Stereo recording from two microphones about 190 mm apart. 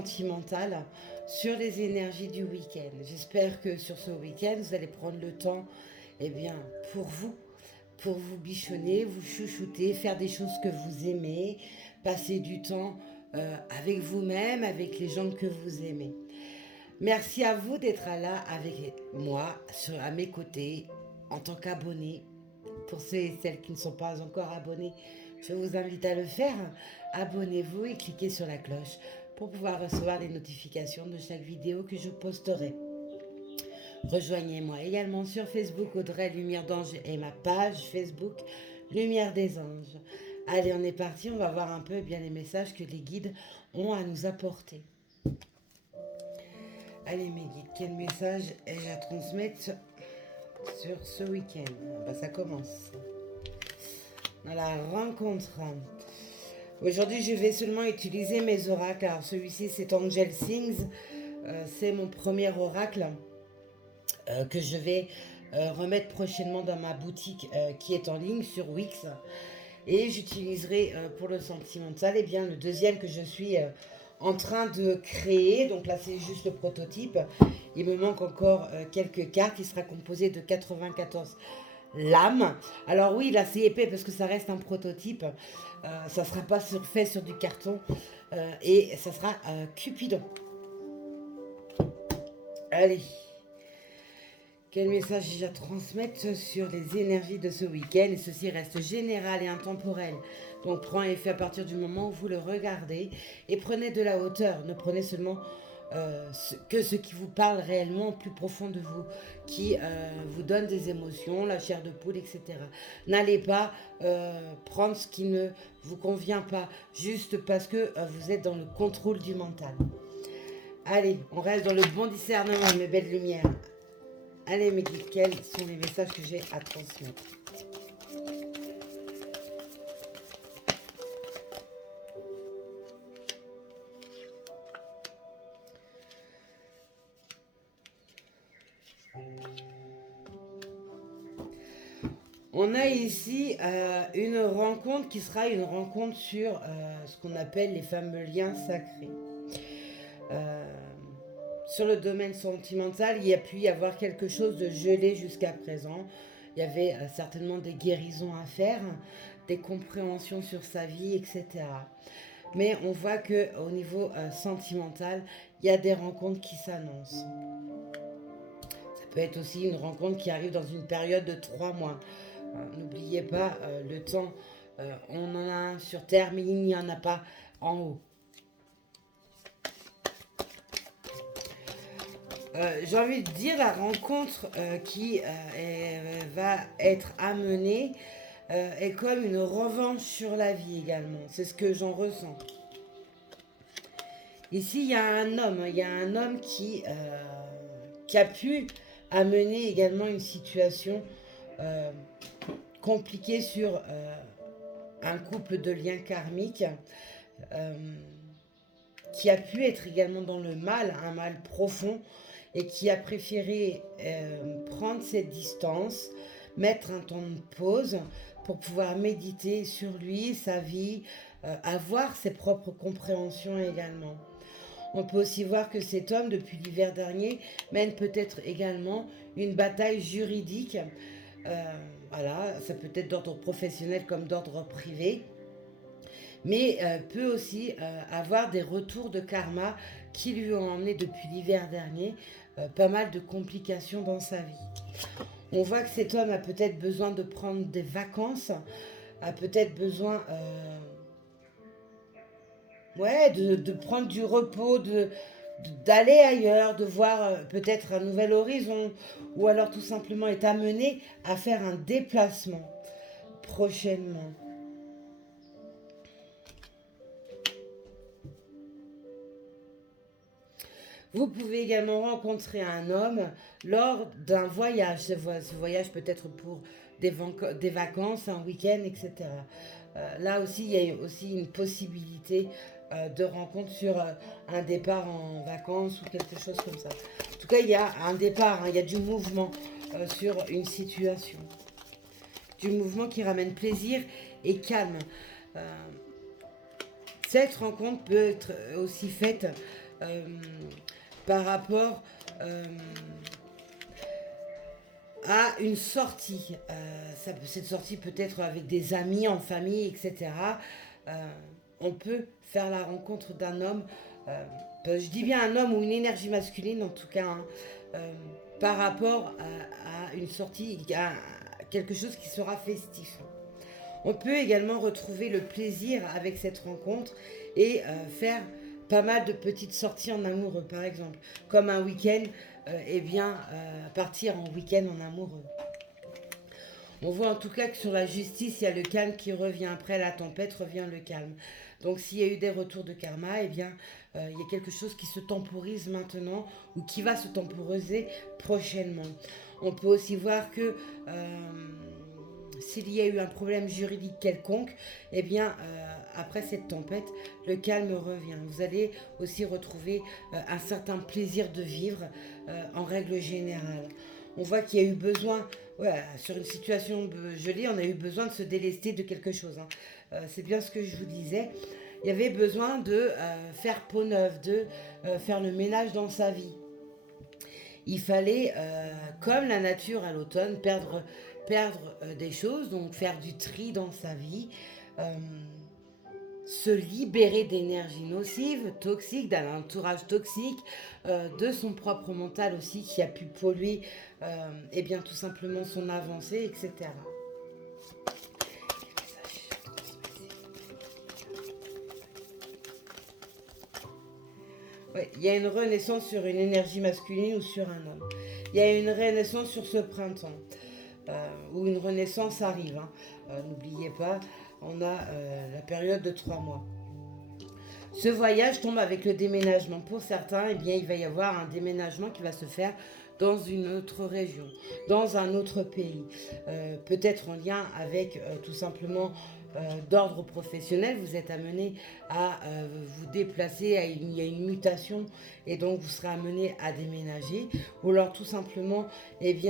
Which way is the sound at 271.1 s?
45° right (ahead or behind).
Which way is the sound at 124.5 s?
45° right (ahead or behind).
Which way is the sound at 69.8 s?
45° right (ahead or behind).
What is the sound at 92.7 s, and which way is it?
Music, 45° right (ahead or behind).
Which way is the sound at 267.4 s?
5° left (ahead or behind).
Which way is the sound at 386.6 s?
45° right (ahead or behind).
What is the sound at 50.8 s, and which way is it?
Speech, 50° right (ahead or behind).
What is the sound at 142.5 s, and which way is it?
Speech, 50° right (ahead or behind).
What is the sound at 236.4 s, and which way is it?
Speech, 45° right (ahead or behind).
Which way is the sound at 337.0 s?
45° right (ahead or behind).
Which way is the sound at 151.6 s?
45° right (ahead or behind).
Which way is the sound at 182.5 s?
45° right (ahead or behind).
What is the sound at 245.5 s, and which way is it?
Speech, 45° right (ahead or behind).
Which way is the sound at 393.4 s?
40° right (ahead or behind).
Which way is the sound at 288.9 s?
20° right (ahead or behind).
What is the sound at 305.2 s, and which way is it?
Speech, 45° right (ahead or behind).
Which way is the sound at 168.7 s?
45° right (ahead or behind).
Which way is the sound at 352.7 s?
50° right (ahead or behind).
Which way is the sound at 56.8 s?
45° right (ahead or behind).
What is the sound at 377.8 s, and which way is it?
Speech, 45° right (ahead or behind).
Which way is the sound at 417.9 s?
45° right (ahead or behind).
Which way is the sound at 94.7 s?
50° right (ahead or behind).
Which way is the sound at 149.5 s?
40° right (ahead or behind).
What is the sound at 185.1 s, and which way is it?
Mantra, 50° right (ahead or behind).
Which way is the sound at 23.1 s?
40° right (ahead or behind).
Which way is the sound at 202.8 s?
45° right (ahead or behind).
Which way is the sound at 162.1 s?
45° right (ahead or behind).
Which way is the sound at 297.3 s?
50° right (ahead or behind).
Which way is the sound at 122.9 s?
45° right (ahead or behind).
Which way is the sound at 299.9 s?
50° right (ahead or behind).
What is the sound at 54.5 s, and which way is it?
Speech, 45° right (ahead or behind).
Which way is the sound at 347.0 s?
50° right (ahead or behind).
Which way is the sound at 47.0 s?
50° right (ahead or behind).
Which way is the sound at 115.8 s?
40° right (ahead or behind).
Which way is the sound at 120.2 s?
45° right (ahead or behind).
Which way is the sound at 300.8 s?
50° right (ahead or behind).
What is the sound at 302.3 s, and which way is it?
Speech, 50° right (ahead or behind).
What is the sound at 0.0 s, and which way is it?
Speech, 40° right (ahead or behind).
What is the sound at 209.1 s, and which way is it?
Music, 45° right (ahead or behind).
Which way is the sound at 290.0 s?
45° right (ahead or behind).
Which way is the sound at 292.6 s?
45° right (ahead or behind).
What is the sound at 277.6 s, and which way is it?
Speech, 45° right (ahead or behind).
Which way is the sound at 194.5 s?
50° right (ahead or behind).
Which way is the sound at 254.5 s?
40° right (ahead or behind).